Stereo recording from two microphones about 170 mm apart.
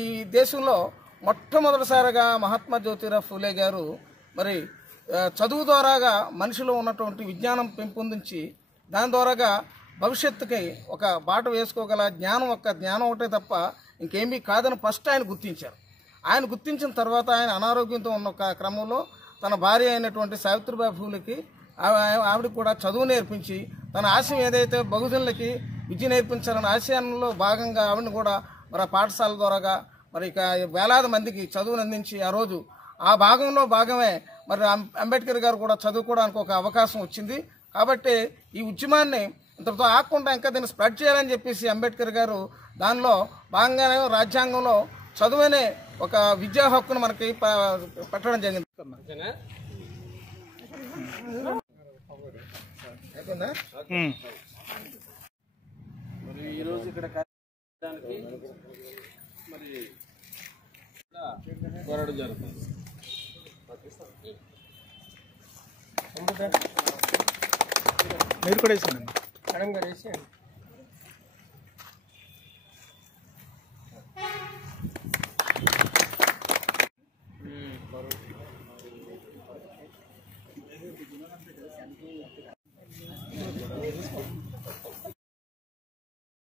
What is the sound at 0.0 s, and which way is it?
A man's voice, 5° right (ahead or behind).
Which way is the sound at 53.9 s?
Centre (ahead or behind).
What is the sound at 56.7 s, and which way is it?
Speech, 25° right (ahead or behind).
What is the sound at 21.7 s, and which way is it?
Speech, 10° right (ahead or behind).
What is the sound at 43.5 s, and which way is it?
Speech, 5° right (ahead or behind).